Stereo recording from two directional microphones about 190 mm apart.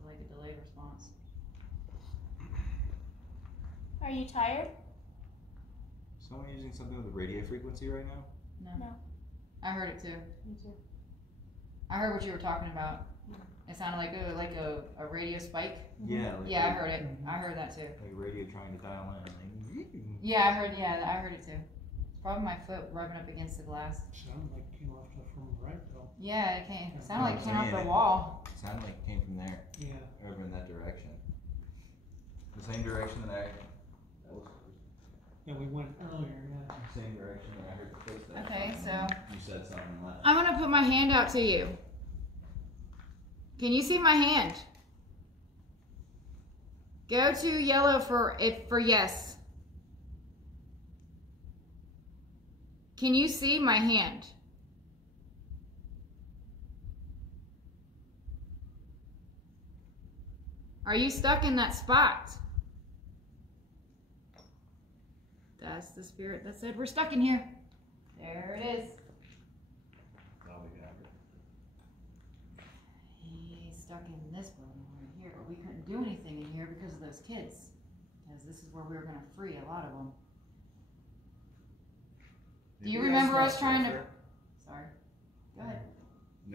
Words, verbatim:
like a delayed response. Are you tired? Is someone using something with a radio frequency right now? No. No. I heard it too. Me too. I heard what you were talking about. It sounded like a like a, a radio spike. Yeah. Like yeah, I heard it. I heard that too. Like radio trying to dial in. Like, yeah, I heard. Yeah, I heard it too. It's probably my foot rubbing up against the glass. It sounded like it came off from the right though. Yeah, it came. It sounded no, like it came off the it, wall. It sounded like it came from there. Yeah. Over in that direction. The same direction that I. That was. Yeah, we went earlier. Yeah. Same direction that I heard the footsteps. Okay, so. You said something left. I'm gonna put my hand out to you. Can you see my hand? Go to yellow for if for yes. Can you see my hand? Are you stuck in that spot? That's the spirit that said we're stuck in here. There it is. Stuck in this building right here, but we couldn't do anything in here because of those kids, because this is where we were going to free a lot of them. Do you remember us trying to... Sorry. Go ahead.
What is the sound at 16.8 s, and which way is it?
A woman's voice, 25° right (ahead or behind).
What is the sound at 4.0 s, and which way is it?
A woman's voice, 35° left (ahead or behind).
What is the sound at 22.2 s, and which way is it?
A woman's voice, 20° right (ahead or behind).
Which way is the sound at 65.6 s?
25° right (ahead or behind).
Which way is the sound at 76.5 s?
20° right (ahead or behind).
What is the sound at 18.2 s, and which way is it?
Speech, 20° left (ahead or behind).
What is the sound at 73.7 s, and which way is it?
A woman's voice, 25° right (ahead or behind).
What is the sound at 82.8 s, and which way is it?
Speech, 20° right (ahead or behind).